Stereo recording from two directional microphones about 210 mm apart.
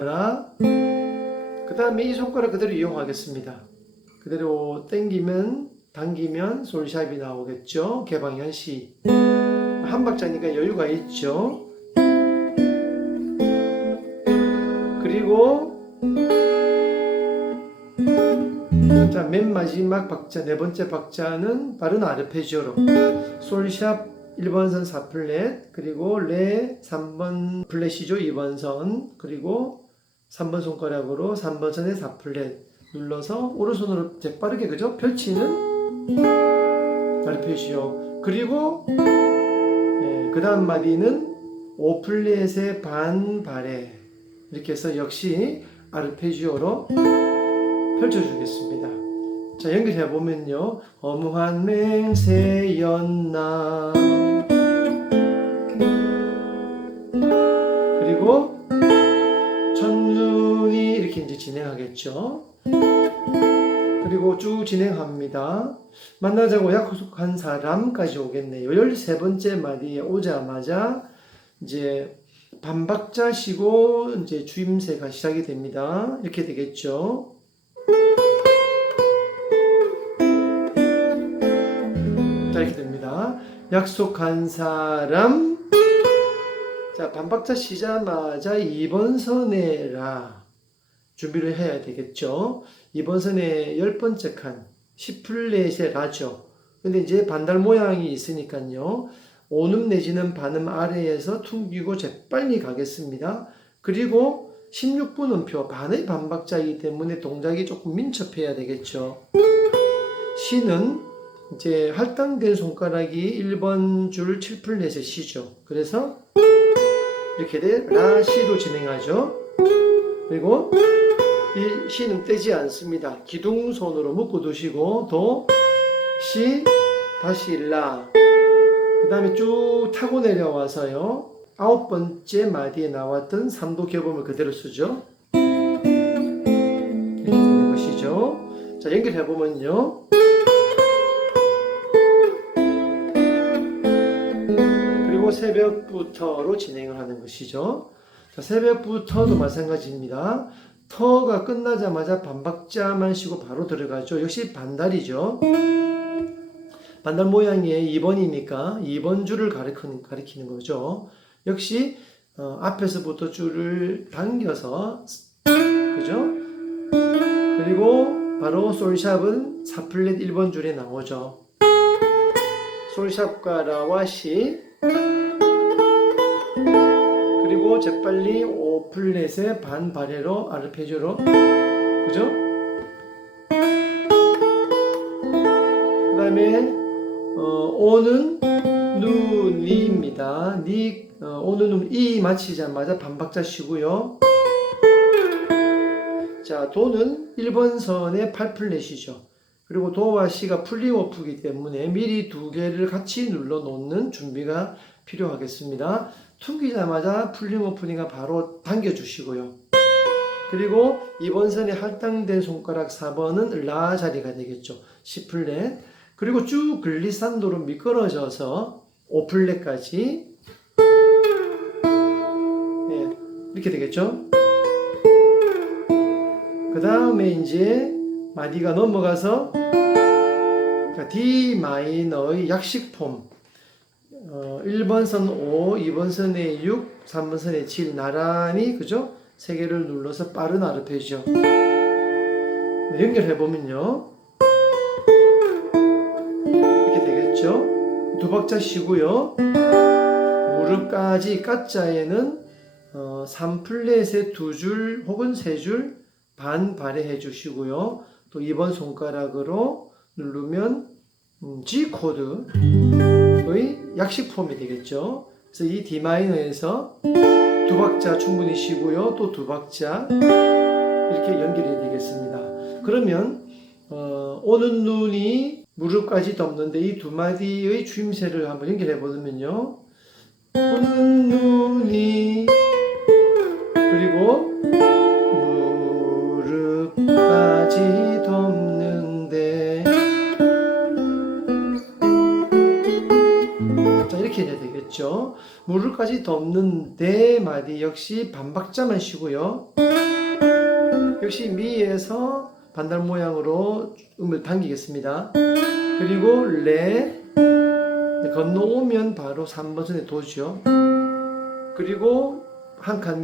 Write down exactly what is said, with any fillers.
그 다음에 이 손가락 그대로 이용하겠습니다. 그대로 당기면 당기면 솔샵이 나오겠죠. 개방현 C. 한 박자니까 여유가 있죠. 그리고 자, 맨 마지막 박자, 네 번째 박자는 바른 아르페지오로 솔샵 일 번 선 사 플랫, 그리고 레 삼 번 플랫이죠. 이 번 선, 그리고 삼 번 손가락으로 삼 번 선에 사 플랫 눌러서 오른손으로 재빠르게 그죠? 펼치는 아르페지오. 그리고 예, 그 다음 마디는 오 플랫의 반 바레 이렇게 해서 역시 아르페지오로 펼쳐주겠습니다. 자, 연결해 보면요. 어무한 맹세였나, 그리고 첫눈이 이렇게 이제 진행하겠죠. 그리고 쭉 진행합니다. 만나자고 약속한 사람까지 오겠네요. 열세 번째 마디에 오자마자 이제 반박자 쉬고 이제 주임새가 시작이 됩니다. 이렇게 되겠죠. 자, 이렇게 됩니다. 약속한 사람. 자, 반박자 쉬자마자 이 번 선에 라 준비를 해야 되겠죠. 이 번 선에 열 번째 칸 십 플랫의 라죠. 근데 이제 반달 모양이 있으니까요. 오음 내지는 반음 아래에서 퉁기고 재빨리 가겠습니다. 그리고 십육 분 음표 반의 반박자이기 때문에 동작이 조금 민첩해야 되겠죠. 시는 이제 할당된 손가락이 일 번 줄 칠 플랫의 시죠. 그래서 이렇게 돼 라 시로 진행하죠. 그리고 이 시는 떼지 않습니다. 기둥손으로 묶어 두시고 도, 시, 다시 라. 그 다음에 쭉 타고 내려와서요. 아홉 번째 마디에 나왔던 삼 도 교범을 그대로 쓰죠. 이렇게 되는 것이죠. 자, 연결해 보면요. 그리고 새벽부터로 진행을 하는 것이죠. 자, 새벽부터도 마찬가지입니다. 터가 끝나자마자 반박자만 쉬고 바로 들어가죠. 역시 반달이죠. 반달 모양의 이 번이니까 이 번 줄을 가리킵니다. 있는 거죠. 역시 어, 앞에서부터 줄을 당겨서 그죠? 그리고 바로 솔샵은 사 플랫 일 번 줄에 나오죠. 솔샵과 라와 시, 그리고 재빨리 오 플랫의 반 바레로 아르페지오로, 그죠? 그 다음에 어, 오는 누, 니입니다. 니, 어, 오는 음, 이 마치자마자 반박자 쉬고요. 자, 도는 일 번 선의 팔 플랫이죠. 그리고 도와 시가 플리워프이기 때문에 미리 두 개를 같이 눌러 놓는 준비가 필요하겠습니다. 튕기자마자 플리워프니까 바로 당겨 주시고요. 그리고 이번 선에 할당된 손가락 사 번은 라 자리가 되겠죠. C 플랫. 그리고 쭉 글리산도로 미끄러져서 오 플랫까지 네, 이렇게 되겠죠. 그 다음에 이제 마디가 넘어가서 그러니까 D 마이너의 약식 폼, 어, 일 번 선 오, 이 번 선에 육, 삼 번 선에 칠 나란히 그죠? 세 개를 눌러서 빠른 아르페지오. 네, 연결해 보면요 이렇게 되겠죠. 두 박자 쉬고요. 무릎까지 까자에는 어, 삼 플랫에 두 줄 혹은 세 줄 반 발해해 주시고요. 또 이 번 손가락으로 누르면 음, G 코드의 약식 폼이 되겠죠. 그래서 이 D 마이너에서 두 박자 충분히 쉬고요. 또 두 박자 이렇게 연결이 되겠습니다. 그러면 어, 오는 눈이 무릎까지 덮는데 이 두 마디의 주임새를 한번 연결해 보면요. 오는 눈이 그리고 무릎까지 덮는데 자 이렇게 해야 되겠죠. 무릎까지 덮는데 마디 역시 반박자만 쉬고요. 역시 미에서 반달 모양으로 음을 당기겠습니다. 그리고 레 건너오면 바로 삼 번 선에 도죠. 그리고 한 칸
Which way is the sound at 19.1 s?
Centre (ahead or behind).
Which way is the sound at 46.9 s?
45° right (ahead or behind).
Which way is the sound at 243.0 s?
5° left (ahead or behind).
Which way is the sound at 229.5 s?
45° right (ahead or behind).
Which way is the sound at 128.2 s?
50° right (ahead or behind).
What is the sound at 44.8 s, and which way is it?
Speech, 5° left (ahead or behind).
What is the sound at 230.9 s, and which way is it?
Speech, centre (ahead or behind).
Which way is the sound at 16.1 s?
45° right (ahead or behind).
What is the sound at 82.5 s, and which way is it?
Music, centre (ahead or behind).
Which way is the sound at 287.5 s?
Centre (ahead or behind).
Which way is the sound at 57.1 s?
45° right (ahead or behind).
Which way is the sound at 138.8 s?
Centre (ahead or behind).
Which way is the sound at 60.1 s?
5° left (ahead or behind).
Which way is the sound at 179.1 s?
10° left (ahead or behind).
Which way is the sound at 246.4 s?
50° right (ahead or behind).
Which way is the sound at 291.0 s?
45° right (ahead or behind).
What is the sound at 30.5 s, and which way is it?
Speech, centre (ahead or behind).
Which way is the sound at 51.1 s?
5° left (ahead or behind).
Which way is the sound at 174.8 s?
50° right (ahead or behind).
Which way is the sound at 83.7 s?
Centre (ahead or behind).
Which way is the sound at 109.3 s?
50° right (ahead or behind).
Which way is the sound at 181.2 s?
45° right (ahead or behind).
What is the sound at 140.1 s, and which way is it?
Music, 45° right (ahead or behind).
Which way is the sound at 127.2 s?
Centre (ahead or behind).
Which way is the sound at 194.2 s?
45° right (ahead or behind).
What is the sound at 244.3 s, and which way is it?
Music, 50° right (ahead or behind).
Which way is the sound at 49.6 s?
Centre (ahead or behind).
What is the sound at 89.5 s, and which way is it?
Speech, centre (ahead or behind).